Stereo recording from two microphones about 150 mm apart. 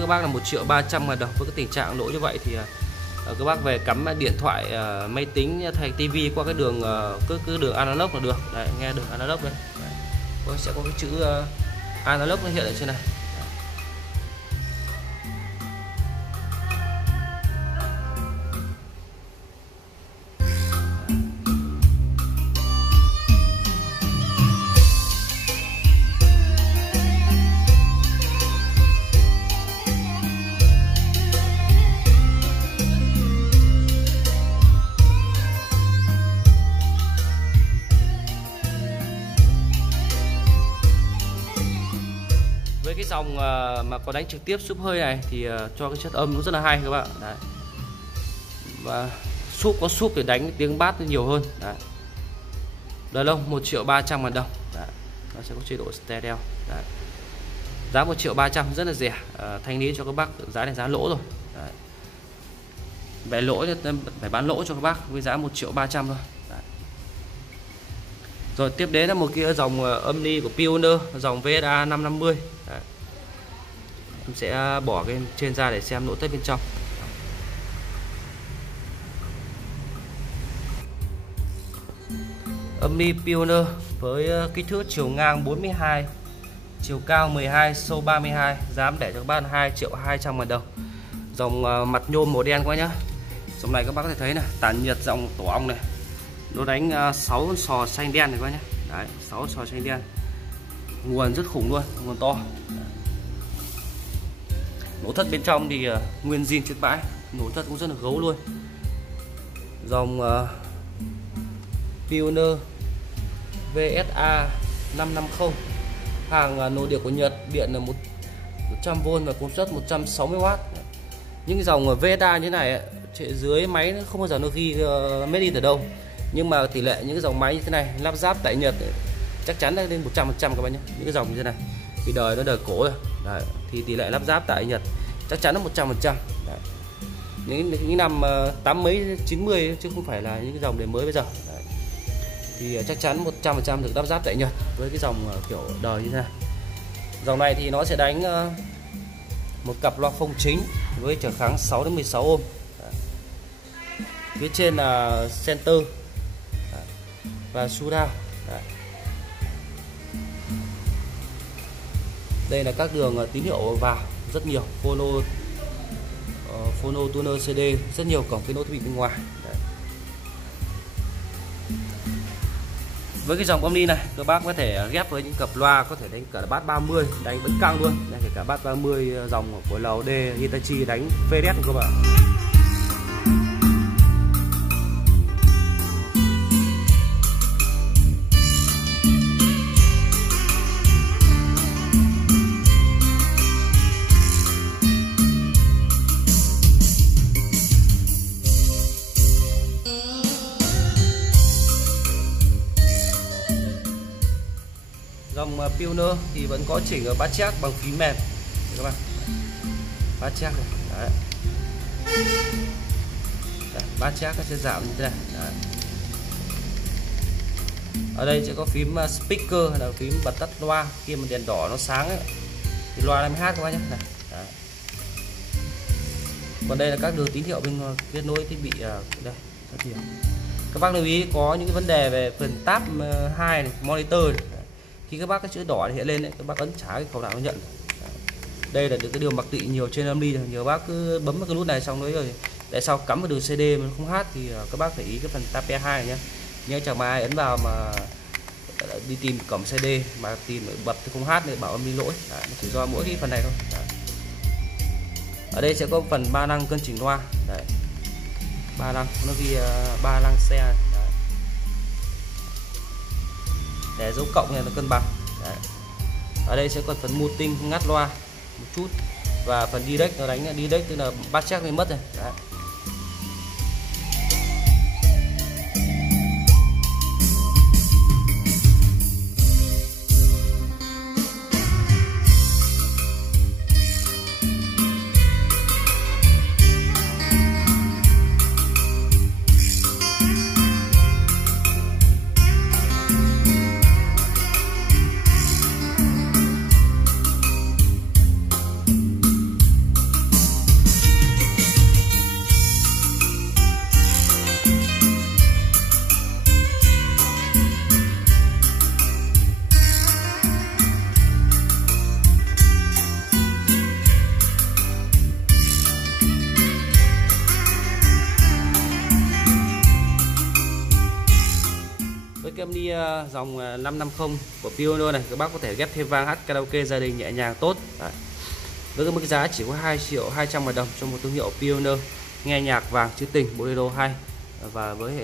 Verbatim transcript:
các bác là một triệu ba trăm ngàn đồng. Với cái tình trạng lỗi như vậy thì uh, các bác về cắm điện thoại, uh, máy tính thay tivi qua cái đường uh, cứ cứ đường analog là được. Đấy, nghe đường analog đây. Đấy. Sẽ có cái chữ uh, analog nó hiện ở trên này. Với cái dòng mà có đánh trực tiếp súp hơi này thì cho cái chất âm nó rất là hay các bạn. Đấy. Và súp có súp để đánh tiếng bass nhiều hơn. Đấy. Đời lông một triệu ba trăm ngàn đồng. Đấy. Nó sẽ có chế độ stereo. Đấy. Giá một triệu ba trăm rất là rẻ. À, thanh lý cho các bác giá này giá lỗ rồi. Đấy. Về lỗ phải bán lỗ cho các bác với giá một triệu ba trăm thôi. Đấy. Rồi tiếp đến là một cái dòng âm ly của Pioneer, dòng vê ét a năm năm mươi. Đấy. Em sẽ bỏ cái trên ra để xem nội thất bên trong. Âm ly Pioneer với kích thước chiều ngang bốn mươi hai, chiều cao mười hai, sâu ba mươi hai, giá để cho các bác hai triệu hai trăm ngàn đồng. Dòng mặt nhôm màu đen quá nhá. Dòng này các bác có thể thấy này, tản nhiệt dòng tổ ong này. Nó đánh sáu con sò xanh đen này các bác nhé. Đấy, sáu sò xanh đen. Nguồn rất khủng luôn, nguồn to. Nội thất bên trong thì uh, nguyên zin trên bãi, nội thất cũng rất là gấu luôn. Dòng uh, Pioneer vê ét a năm năm mươi, hàng uh, nội địa của Nhật, điện là một trăm vôn và công suất một trăm sáu mươi oát. Những cái dòng vê ét a như thế này trên dưới máy nó không bao giờ nó ghi uh, made in ở đâu. Nhưng mà tỷ lệ những cái dòng máy như thế này lắp ráp tại Nhật chắc chắn là lên một trăm phần trăm các bạn nhé. Những cái dòng như thế này vì đời nó đời cổ rồi. Đấy, thì tỷ lệ lắp ráp tại Nhật chắc chắn là một trăm phần trăm. Những những năm tám mấy chín mươi chứ không phải là những cái dòng đời mới bây giờ. Đấy. Thì chắc chắn một trăm phần trăm được lắp ráp tại Nhật với cái dòng kiểu đời như thế này. Dòng này thì nó sẽ đánh một cặp loa phông chính với trở kháng sáu đến mười sáu ôm. Đấy. Phía trên là center và showdown. Đây là các đường tín hiệu vào rất nhiều, phono, uh, phono tuner xê đê rất nhiều, cổng kết nối thiết bị bên ngoài. Đấy. Với cái dòng Omni này các bác có thể ghép với những cặp loa, có thể đánh cả bass ba mươi đánh vẫn căng luôn. Đây kể cả bass ba mươi dòng của lờ o đê Hitachi đánh phê đét các bạn. Dòng Pioneer thì vẫn có chỉnh ở bass jack bằng phím mềm các bạn. Bass jack này. Đấy. Đấy, bass jack nó sẽ giảm như thế này. Đấy. Ở đây sẽ có phím speaker hay là phím bật tắt loa, khi mà đèn đỏ nó sáng ấy, thì loa nó mới hát các bạn nhé. Này. Đấy. Còn đây là các đường tín hiệu bên kết nối thiết bị đây. Rất nhiều. Các bác lưu ý có những cái vấn đề về phần tab hai này, monitor này. Khi các bác cái chữ đỏ hiện lên ấy, các bác ấn trái cái khẩu nào nó nhận. Đây là được cái điều mặc định nhiều trên Omni, nhiều bác cứ bấm vào cái nút này xong rồi tại sao cắm vào đường xê đê mà nó không hát, thì các bác phải ý cái phần tab P hai nhé. Nhưng chẳng mà ai ấn vào mà đi tìm cổng xê đê mà tìm bật thì không hát để bảo Omni lỗi. Đấy, nó chỉ do mỗi cái phần này thôi. Đấy. Ở đây sẽ có phần ba năng cân chỉnh loa. Đấy. ba năng, nó ghi ba năng xe. Đấy. Để dấu cộng này nó cân bằng. Đấy. Ở đây sẽ còn phần muting ngắt loa một chút, và phần direct nó đánh direct tức là bass jack mới mất rồi. Đấy. Omni dòng năm năm không của Pioneer này các bác có thể ghép thêm vang hát karaoke gia đình nhẹ nhàng tốt. Đấy. Với cái mức giá chỉ có hai triệu hai trăm ngàn đồng cho một thương hiệu Pioneer nghe nhạc vàng trữ tình bolero hay, và với hệ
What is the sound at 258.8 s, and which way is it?
Speech, centre (ahead or behind).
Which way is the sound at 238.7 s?
5° left (ahead or behind).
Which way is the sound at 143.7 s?
30° right (ahead or behind).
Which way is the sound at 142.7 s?
25° right (ahead or behind).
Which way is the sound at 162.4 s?
25° right (ahead or behind).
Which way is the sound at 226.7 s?
Centre (ahead or behind).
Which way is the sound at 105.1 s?
15° left (ahead or behind).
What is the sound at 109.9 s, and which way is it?
Speech, 15° right (ahead or behind).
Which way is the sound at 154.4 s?
25° right (ahead or behind).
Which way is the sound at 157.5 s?
25° right (ahead or behind).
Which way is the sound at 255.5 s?
10° left (ahead or behind).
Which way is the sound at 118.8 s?
30° right (ahead or behind).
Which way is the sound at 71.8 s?
Centre (ahead or behind).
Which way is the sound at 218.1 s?
Centre (ahead or behind).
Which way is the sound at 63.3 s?
5° left (ahead or behind).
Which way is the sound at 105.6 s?
5° right (ahead or behind).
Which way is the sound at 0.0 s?
5° right (ahead or behind).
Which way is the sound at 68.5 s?
5° left (ahead or behind).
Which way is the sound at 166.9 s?
35° right (ahead or behind).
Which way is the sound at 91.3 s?
5° left (ahead or behind).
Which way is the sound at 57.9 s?
5° left (ahead or behind).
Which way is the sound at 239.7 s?
5° left (ahead or behind).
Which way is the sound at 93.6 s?
20° left (ahead or behind).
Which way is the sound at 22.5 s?
15° right (ahead or behind).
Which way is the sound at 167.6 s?
35° right (ahead or behind).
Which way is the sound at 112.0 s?
25° right (ahead or behind).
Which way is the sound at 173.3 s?
10° right (ahead or behind).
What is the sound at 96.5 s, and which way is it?
Speech, 5° left (ahead or behind).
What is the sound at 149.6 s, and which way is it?
Speech, 25° right (ahead or behind).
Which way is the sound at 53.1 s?
10° left (ahead or behind).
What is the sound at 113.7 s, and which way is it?
Speech, 30° right (ahead or behind).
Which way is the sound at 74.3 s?
5° left (ahead or behind).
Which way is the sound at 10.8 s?
Centre (ahead or behind).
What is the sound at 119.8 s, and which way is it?
Speech, 30° right (ahead or behind).